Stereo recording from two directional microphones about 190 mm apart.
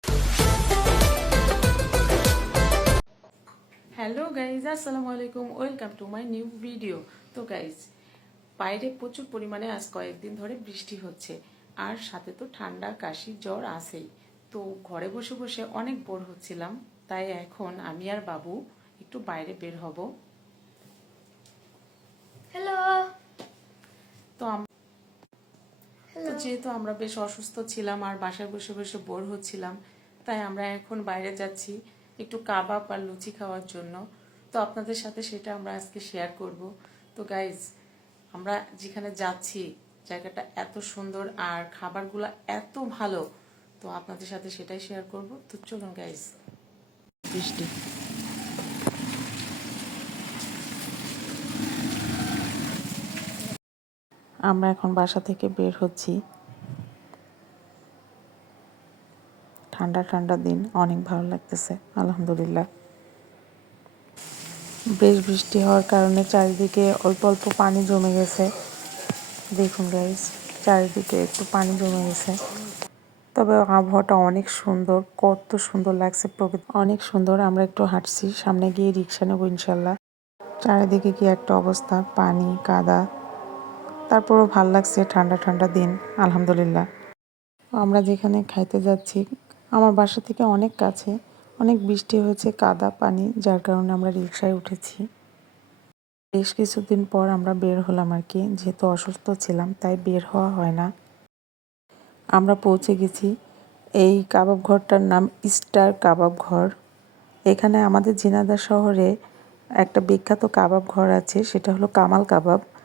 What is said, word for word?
Hello guys, আসসালামু আলাইকুম, welcome to my new video. তো গাইজ, বাইরে প্রচুর পরিমাণে আজ কয়েকদিন ধরে বৃষ্টি হচ্ছে, আর সাথে তো ঠান্ডা, কাশি, জ্বর আসেই। তো ঘরে বসে বসে অনেক বোর হচ্ছিলাম, তাই এখন আমি আর বাবু একটু বাইরে বের হব। হ্যালো। তো যেহেতু আমরা বেশ অসুস্থ ছিলাম আর বাসায় বসে বসে বোর হচ্ছিলাম, তাই আমরা এখন বাইরে যাচ্ছি একটু কাবাব আর লুচি খাওয়ার জন্য। তো আপনাদের সাথে সেটা আমরা আজকে শেয়ার করব। তো গাইজ, আমরা যেখানে যাচ্ছি জায়গাটা এত সুন্দর আর খাবারগুলো এত ভালো, তো আপনাদের সাথে সেটাই শেয়ার করব। তো চলুন গাইজ। বৃষ্টি আমরা এখন বাসা থেকে বের হচ্ছি। ঠান্ডা ঠান্ডা দিন, অনেক ভালো লাগতেছে আলহামদুলিল্লাহ। বেশ বৃষ্টি হওয়ার কারণে চারিদিকে অল্প অল্প পানি জমে গেছে। দেখুন গাইজ, চারিদিকে একটু পানি জমে গেছে, তবে আবহাওয়াটা অনেক সুন্দর, কত সুন্দর লাগছে, প্রকৃতি অনেক সুন্দর। আমরা একটু হাঁটছি, সামনে গিয়ে রিক্সা নেবো ইনশাল্লাহ। চারিদিকে কি একটা অবস্থা, পানি কাদা, তারপরও ভাল লাগছে, ঠান্ডা ঠান্ডা দিন আলহামদুলিল্লাহ। আমরা যেখানে খাইতে যাচ্ছি আমার বাসা থেকে অনেক কাছে, অনেক বৃষ্টি হয়েছে, কাদা পানি, যার কারণে আমরা রিক্সায় উঠেছি। বেশ কিছুদিন পর আমরা বের হলাম আর কি, যেহেতু অসুস্থ ছিলাম তাই বের হওয়া হয় না। আমরা পৌঁছে গেছি। এই কাবাব ঘরটার নাম স্টার কাবাব ঘর। এখানে আমাদের ঝিনাইদহ শহরে একটা বিখ্যাত কাবাব ঘর আছে, সেটা হলো কামাল কাবাব।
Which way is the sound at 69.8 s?
20° right (ahead or behind).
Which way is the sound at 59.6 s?
35° right (ahead or behind).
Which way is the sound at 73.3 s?
30° right (ahead or behind).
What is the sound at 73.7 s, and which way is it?
A woman's voice, 20° right (ahead or behind).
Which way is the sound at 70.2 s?
30° right (ahead or behind).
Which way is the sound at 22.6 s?
Centre (ahead or behind).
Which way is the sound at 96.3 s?
40° right (ahead or behind).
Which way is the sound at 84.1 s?
40° right (ahead or behind).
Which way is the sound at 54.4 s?
40° right (ahead or behind).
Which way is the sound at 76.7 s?
40° right (ahead or behind).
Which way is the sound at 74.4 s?
30° right (ahead or behind).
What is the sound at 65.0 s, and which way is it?
Speech, 40° right (ahead or behind).